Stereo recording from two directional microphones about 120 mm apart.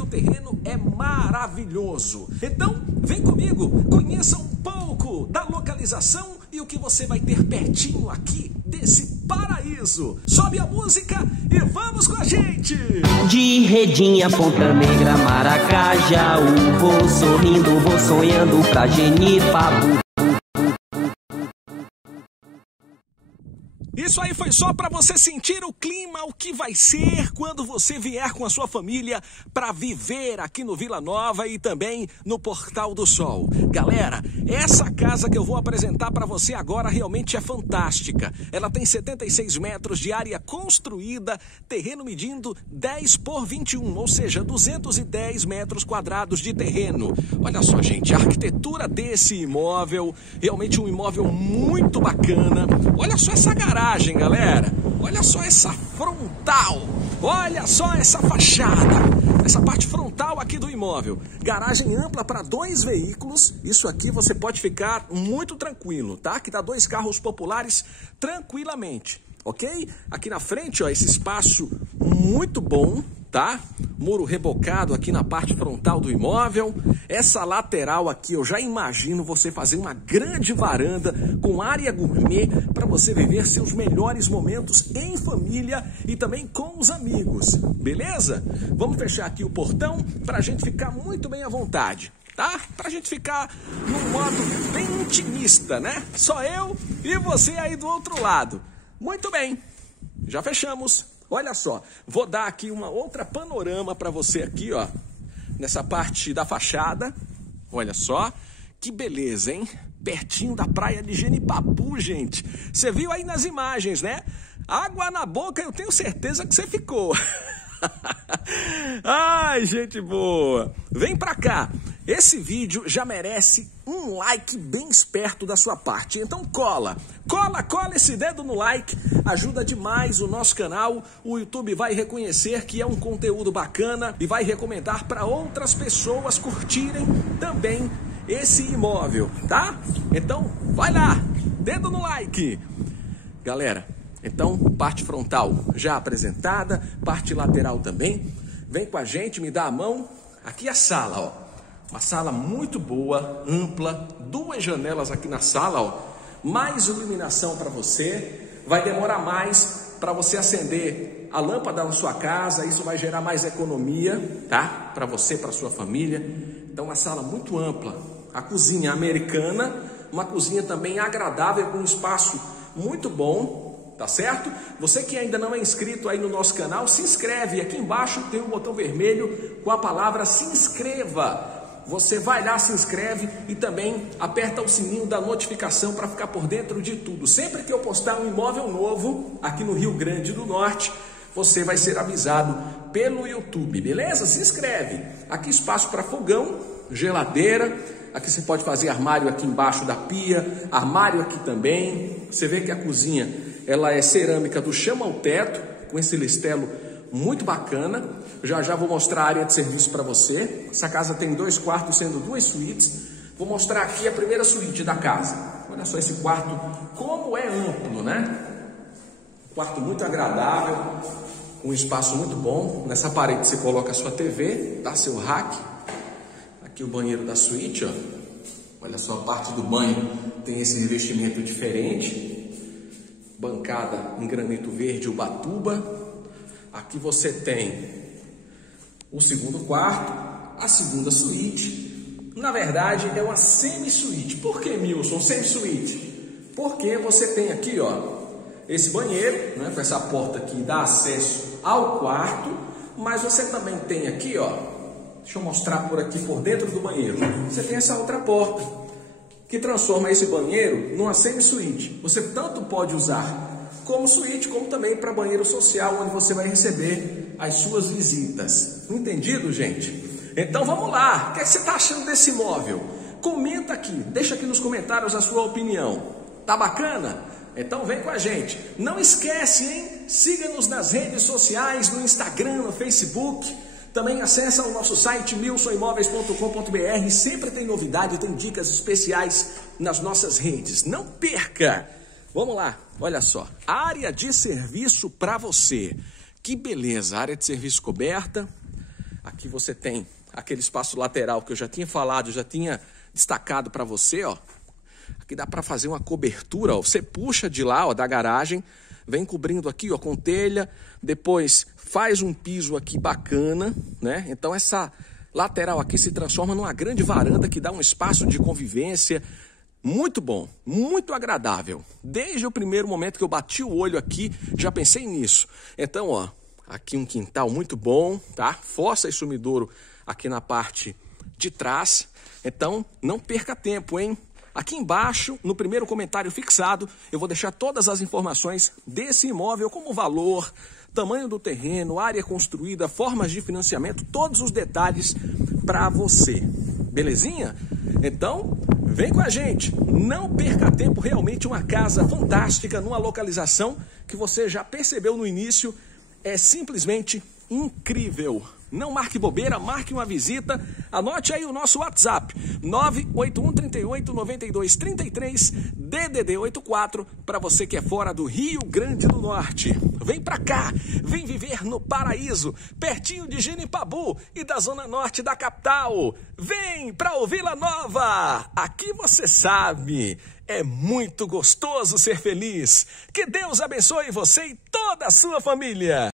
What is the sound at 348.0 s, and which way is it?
Speech, centre (ahead or behind).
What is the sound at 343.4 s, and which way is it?
Speech, 15° right (ahead or behind).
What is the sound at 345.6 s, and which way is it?
Speech, 20° right (ahead or behind).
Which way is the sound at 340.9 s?
Centre (ahead or behind).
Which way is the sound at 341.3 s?
15° right (ahead or behind).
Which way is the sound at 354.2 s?
15° right (ahead or behind).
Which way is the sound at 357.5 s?
15° right (ahead or behind).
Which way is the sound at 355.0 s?
Centre (ahead or behind).